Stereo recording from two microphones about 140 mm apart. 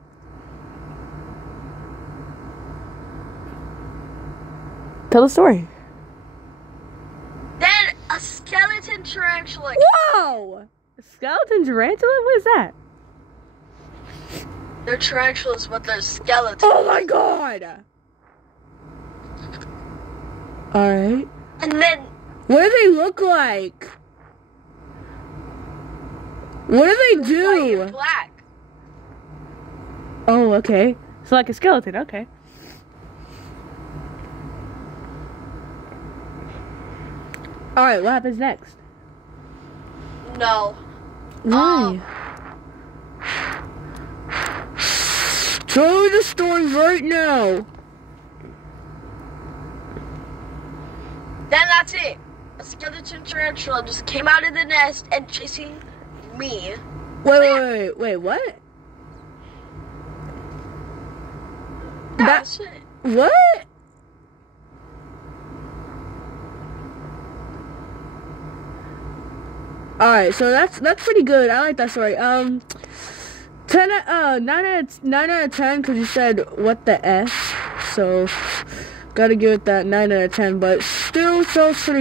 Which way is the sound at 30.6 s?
40° right (ahead or behind).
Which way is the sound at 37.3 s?
40° right (ahead or behind).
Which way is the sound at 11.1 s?
40° right (ahead or behind).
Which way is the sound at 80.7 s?
10° right (ahead or behind).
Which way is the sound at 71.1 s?
40° right (ahead or behind).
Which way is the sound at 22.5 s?
90° right.